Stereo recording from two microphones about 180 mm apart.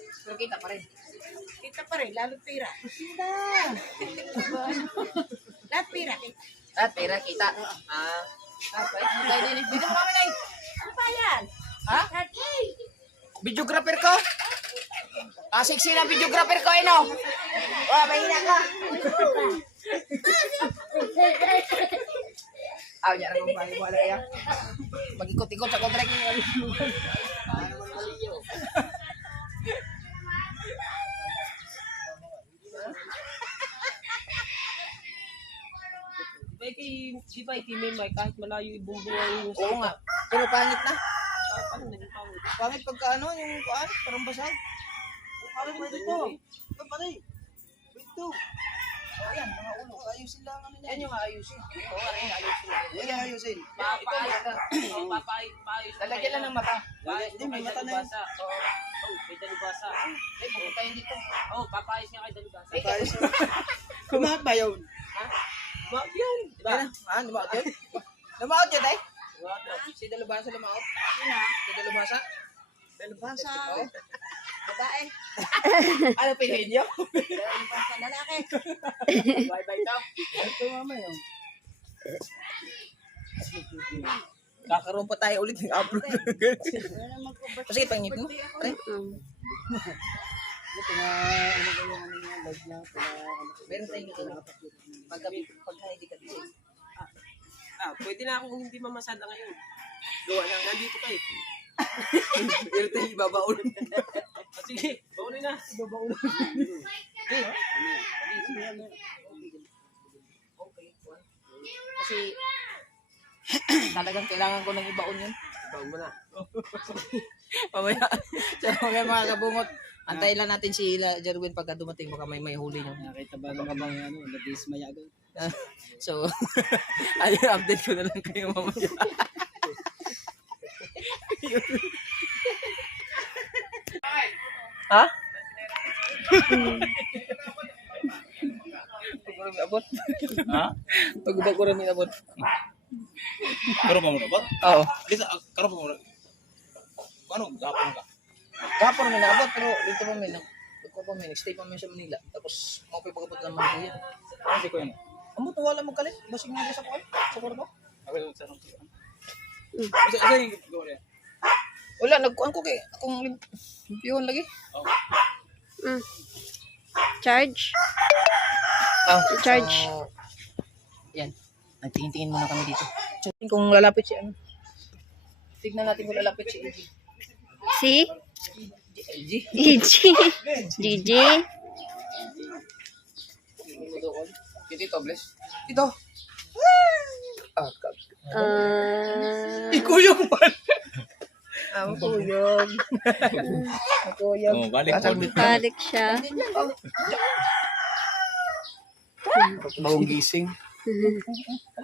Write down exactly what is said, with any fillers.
Pero kita pa rin. Kita pa rin, lalo pira. Sila. Lahat pira, kita. Lahat pira, kita. Ah. Tapos, tayo din. Dito mo kami, Nay. Ano pa yan? Ha? Videographer ko? Ah, sexy na videographer ko, eh, no? Oh, mahina ka. Aw, niya rin kung paano wala yan. Mag-ikot-ikot sa kontrek niya. Di ba kay Mimay kahit malayo ibumbungan yung... Oo nga, pero pangit na. Paano naging pangit? Pangit pagka ano, yung kuan, parang basag. Parang pwede ito. Ito pa rin. Ito. Ayan, mga ulo. Ayusin lang ano yan. Yan yung ayusin. Oo, ano yung ayusin. Yan yung ayusin. Papaayos ka. Oo, papaayos. Talagyan lang ng mata. Hindi, may mata na yun. Oo. Oh, kay Dalubasa. Eh, pupunta yun dito. Oo, papaayos nga kay Dalubasa. Papaayos nga. Kumahat ba yun? Ha? Lumaot yun. Diba? Ha? Lumaot yun? Lumaot yun, eh? Lumaot yun. Si Dalubasa lumaot? Sino? Si Dalubasa? Dalubasa. Babae. Ano pilihin niyo? Dalubasa lalaki. Bye-bye daw. Ito mama yun. Kakaroon pa tayo ulit ng upload. Kasi pangit mo? Ito nga, ano ba yung ano nga, live na, meron tayong ito na pagka hindi ka disig. Ah, pwede na akong hindi mamasada ngayon. Gawa lang, nandito kayo. Pero tayo ibabaon. Sige, baunin na. Ibabaon. Okay. Okay. Kasi, talagang kailangan ko ng ibaon yun. Ibaon mo na. Pamaya, sa mga mga kabungot, antayin lang natin si Jerwin pagka dumating, baka may may huli nyo. Nakita ba baka bang ano, nabis mayagan? So, ayun, update ko na lang kayo mamaya. Ha? Pag ko rin abot? Ha? Pag ko rin abot? Karo pa mo abot? Oo. Karo pa mo abot? Ano? Gapon ka? Gapon na naabot, pero dito pa may nagko pa may nagstay pa may sa Manila. Tapos mo pa pagabot ng Manila. Ano ko yan? Amo to wala mo kalit, basig na sa kuan, sa kwarto. Ako sa ano. Isa isa yung gawin. Wala nagkuan ko kay akong limpiyon lagi. Oh. Mm. Charge. Oh, charge. So, yan. Nagtingin-tingin muna kami dito. Tingin kung lalapit si ano. Tignan natin kung lalapit si Iggy. Si? Iggy. Iggy. Gigi. Dito, bless. Dito. Ah, kag. Ah. Ikuyog man. Ang kuyog. Ang kuyog. Oh, balik. Balik siya. Bagong gising.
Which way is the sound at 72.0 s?
65° left (ahead or behind).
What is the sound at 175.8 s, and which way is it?
A man's voice, 15° right (ahead or behind).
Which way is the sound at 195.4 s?
Centre (ahead or behind).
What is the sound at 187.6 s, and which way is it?
Speech, centre (ahead or behind).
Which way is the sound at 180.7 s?
Centre (ahead or behind).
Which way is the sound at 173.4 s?
35° right (ahead or behind).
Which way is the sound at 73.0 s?
15° right (ahead or behind).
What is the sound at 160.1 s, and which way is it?
Speech, 70° left (ahead or behind).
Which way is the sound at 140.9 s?
60° right (ahead or behind).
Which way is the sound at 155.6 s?
25° right (ahead or behind).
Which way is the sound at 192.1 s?
10° left (ahead or behind).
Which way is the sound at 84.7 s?
5° left (ahead or behind).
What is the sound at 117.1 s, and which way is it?
A man's voice, 10° left (ahead or behind).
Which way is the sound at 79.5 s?
15° left (ahead or behind).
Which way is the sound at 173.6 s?
60° right (ahead or behind).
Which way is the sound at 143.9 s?
50° left (ahead or behind).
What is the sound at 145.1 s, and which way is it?
A man's voice, 40° left (ahead or behind).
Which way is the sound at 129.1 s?
10° left (ahead or behind).